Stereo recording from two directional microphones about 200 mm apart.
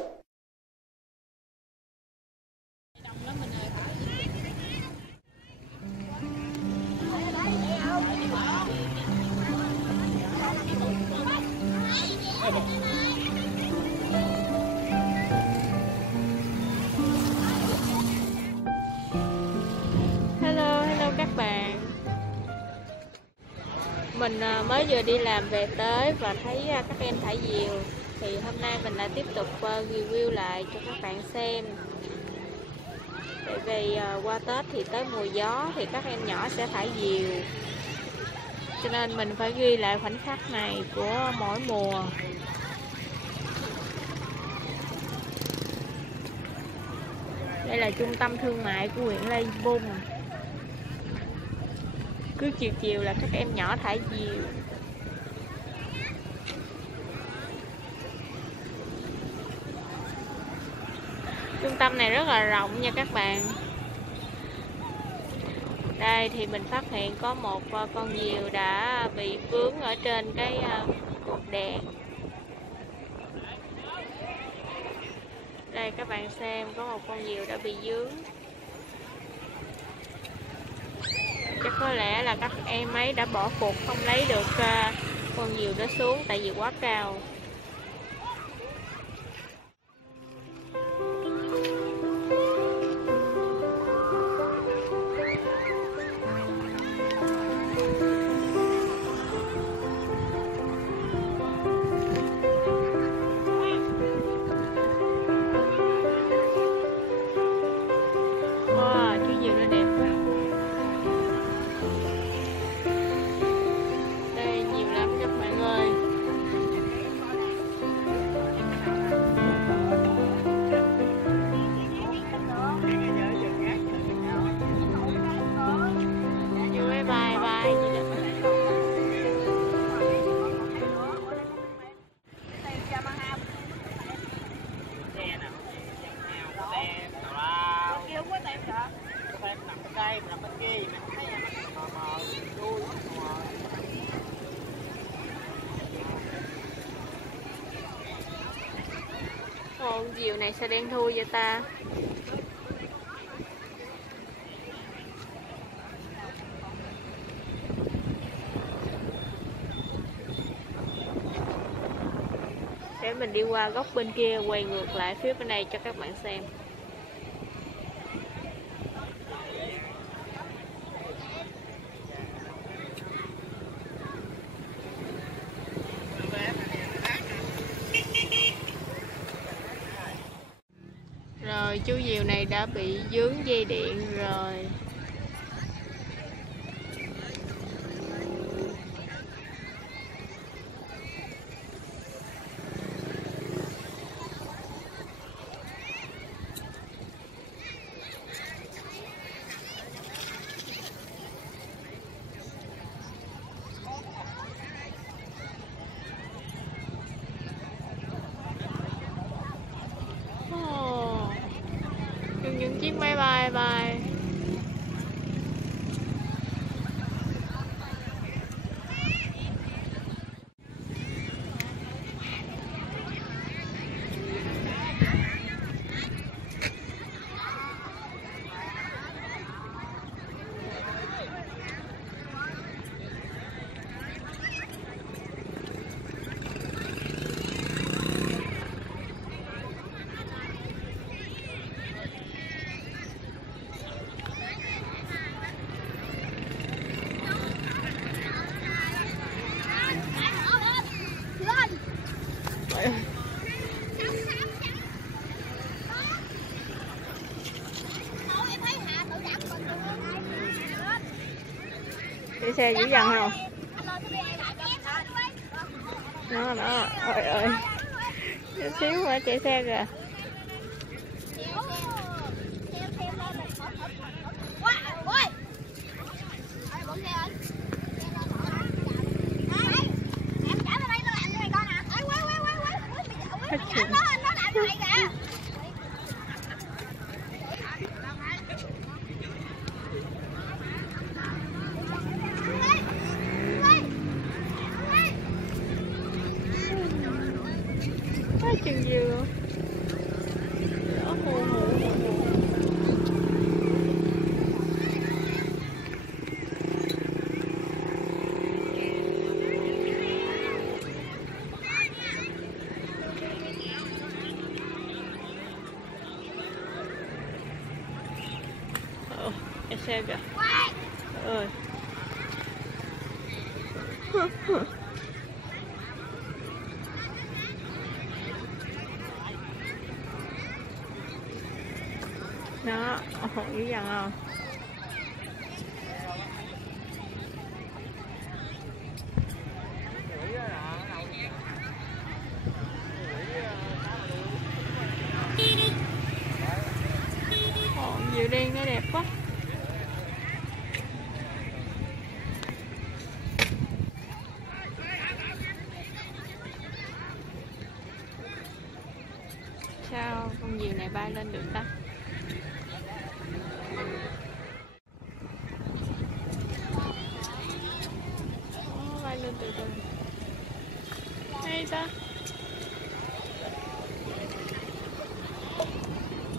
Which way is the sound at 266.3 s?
10° left (ahead or behind).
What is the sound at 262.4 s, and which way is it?
Speech, 10° left (ahead or behind).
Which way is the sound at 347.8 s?
10° left (ahead or behind).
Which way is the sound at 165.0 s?
5° left (ahead or behind).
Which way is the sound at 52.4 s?
Centre (ahead or behind).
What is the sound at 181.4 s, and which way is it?
Speech, 5° right (ahead or behind).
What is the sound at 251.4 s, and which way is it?
Vehicle, centre (ahead or behind).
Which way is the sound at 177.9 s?
35° right (ahead or behind).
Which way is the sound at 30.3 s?
5° left (ahead or behind).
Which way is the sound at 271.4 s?
10° left (ahead or behind).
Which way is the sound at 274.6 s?
10° left (ahead or behind).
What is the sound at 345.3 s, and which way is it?
Vehicle, 10° right (ahead or behind).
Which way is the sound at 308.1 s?
45° right (ahead or behind).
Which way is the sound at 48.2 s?
5° right (ahead or behind).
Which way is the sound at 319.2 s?
5° left (ahead or behind).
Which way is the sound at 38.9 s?
5° left (ahead or behind).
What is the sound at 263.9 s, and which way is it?
Vehicle, 10° left (ahead or behind).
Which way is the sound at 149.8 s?
15° left (ahead or behind).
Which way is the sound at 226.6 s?
50° right (ahead or behind).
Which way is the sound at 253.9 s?
45° right (ahead or behind).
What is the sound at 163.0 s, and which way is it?
Speech, 10° left (ahead or behind).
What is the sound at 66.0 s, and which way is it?
Speech, 5° left (ahead or behind).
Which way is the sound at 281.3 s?
5° left (ahead or behind).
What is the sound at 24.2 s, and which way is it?
Speech, 5° left (ahead or behind).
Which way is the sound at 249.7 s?
40° right (ahead or behind).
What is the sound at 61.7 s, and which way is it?
Speech, 5° left (ahead or behind).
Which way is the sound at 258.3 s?
30° left (ahead or behind).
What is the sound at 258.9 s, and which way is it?
Vehicle, 25° left (ahead or behind).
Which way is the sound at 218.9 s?
35° left (ahead or behind).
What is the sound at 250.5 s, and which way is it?
Vehicle, 25° right (ahead or behind).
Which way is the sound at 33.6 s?
5° left (ahead or behind).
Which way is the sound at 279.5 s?
15° left (ahead or behind).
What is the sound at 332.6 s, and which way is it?
Speech, 10° left (ahead or behind).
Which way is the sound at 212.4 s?
5° right (ahead or behind).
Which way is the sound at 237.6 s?
15° left (ahead or behind).